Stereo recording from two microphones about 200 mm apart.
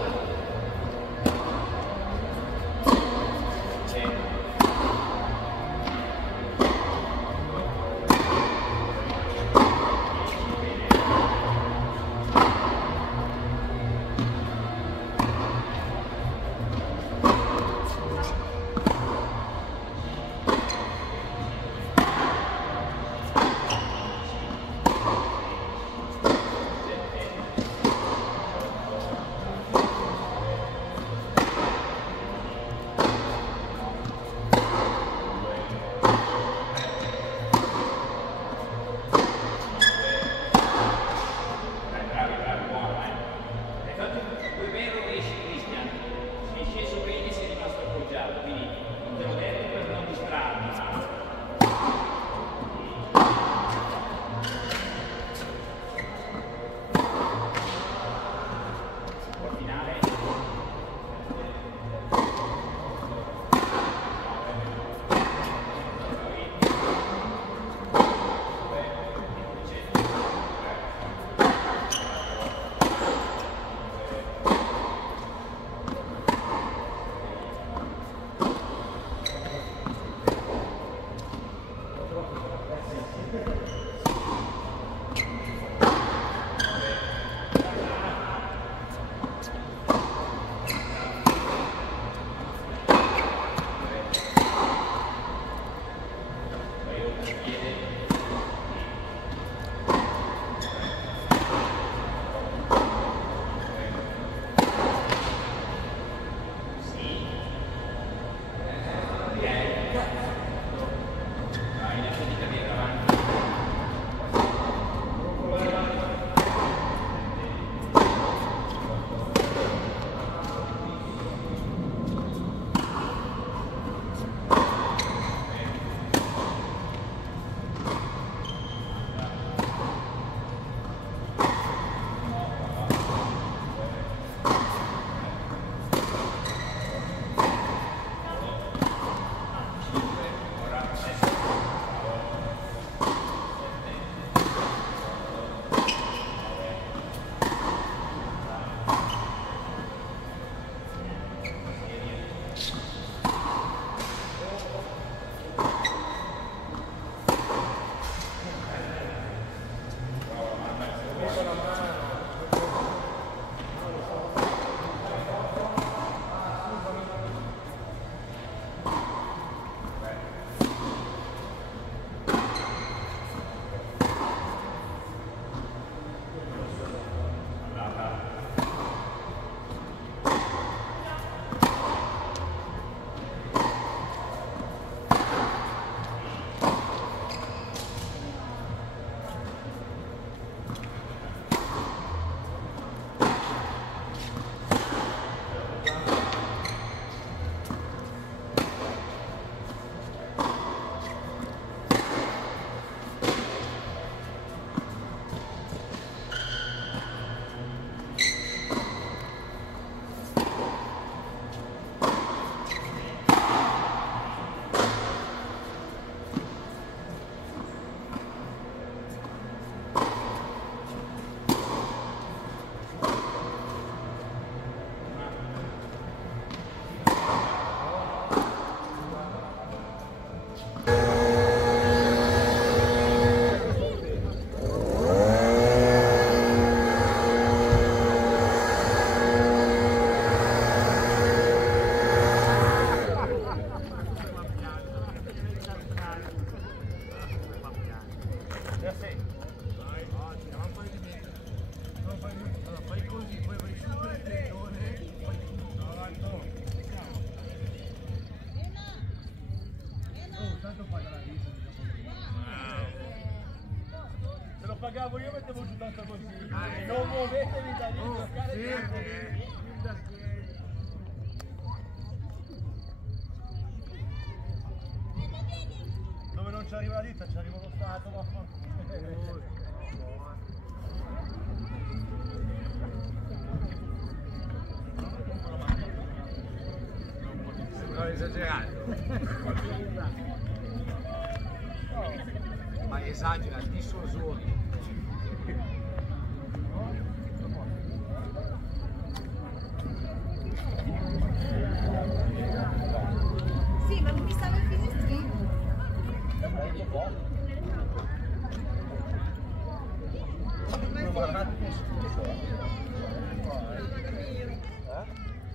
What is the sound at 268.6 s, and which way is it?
A man's voice, 10° left (ahead or behind).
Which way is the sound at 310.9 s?
5° right (ahead or behind).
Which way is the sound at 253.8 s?
60° left (ahead or behind).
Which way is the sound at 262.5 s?
5° left (ahead or behind).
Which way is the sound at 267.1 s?
15° left (ahead or behind).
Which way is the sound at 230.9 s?
15° right (ahead or behind).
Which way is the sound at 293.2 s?
Centre (ahead or behind).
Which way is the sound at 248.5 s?
10° right (ahead or behind).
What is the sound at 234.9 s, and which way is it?
Vehicle, 15° right (ahead or behind).